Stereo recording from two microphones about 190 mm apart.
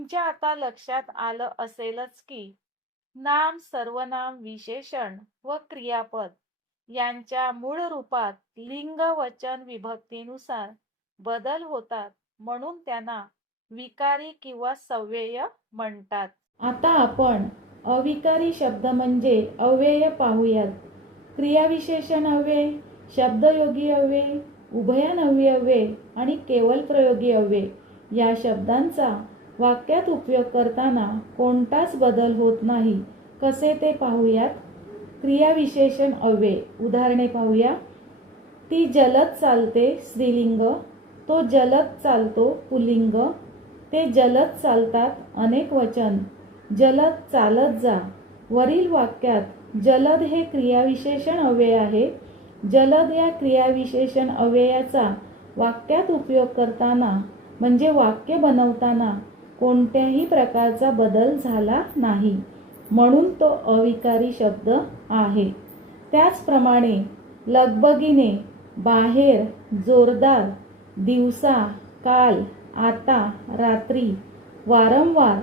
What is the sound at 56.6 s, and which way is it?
A woman's voice, 40° right (ahead or behind).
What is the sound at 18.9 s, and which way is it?
A woman's voice, 40° right (ahead or behind).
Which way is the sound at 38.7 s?
40° right (ahead or behind).